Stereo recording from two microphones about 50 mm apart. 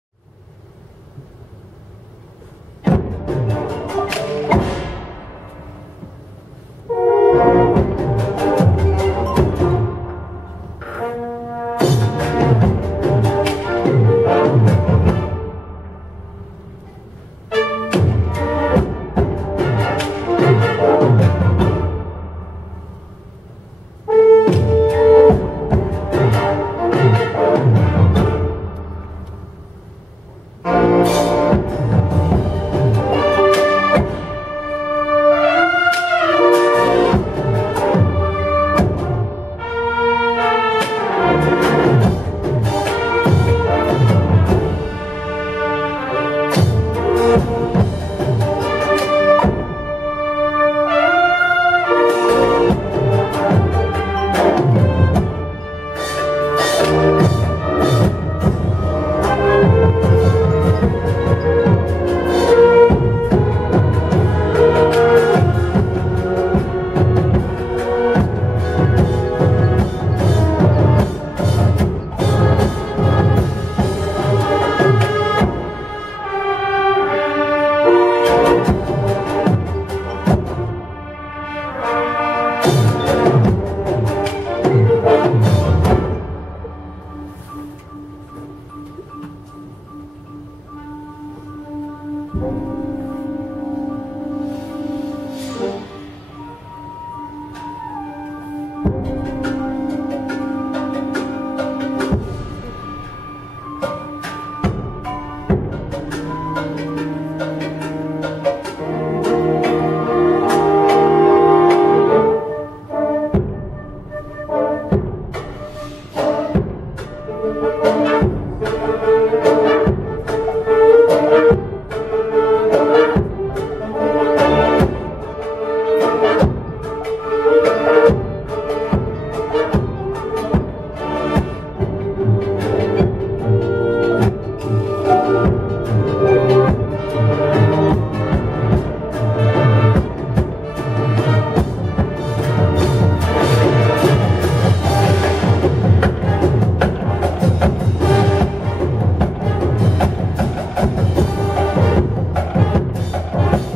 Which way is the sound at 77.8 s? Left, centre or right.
Centre.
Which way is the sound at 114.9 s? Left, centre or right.
Centre.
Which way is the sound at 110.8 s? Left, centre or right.
Left.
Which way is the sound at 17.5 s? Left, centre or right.
Centre.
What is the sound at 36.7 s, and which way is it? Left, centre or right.
Music, centre.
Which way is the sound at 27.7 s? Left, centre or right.
Centre.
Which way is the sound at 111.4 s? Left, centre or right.
Left.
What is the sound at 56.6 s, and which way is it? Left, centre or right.
Music, centre.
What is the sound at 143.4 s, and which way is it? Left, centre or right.
Music, centre.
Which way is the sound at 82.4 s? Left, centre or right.
Centre.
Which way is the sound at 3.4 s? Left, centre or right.
Centre.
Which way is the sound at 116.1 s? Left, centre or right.
Left.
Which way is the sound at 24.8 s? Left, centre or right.
Centre.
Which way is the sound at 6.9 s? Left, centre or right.
Centre.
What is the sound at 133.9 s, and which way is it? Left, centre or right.
Music, centre.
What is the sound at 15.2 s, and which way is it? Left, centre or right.
Music, left.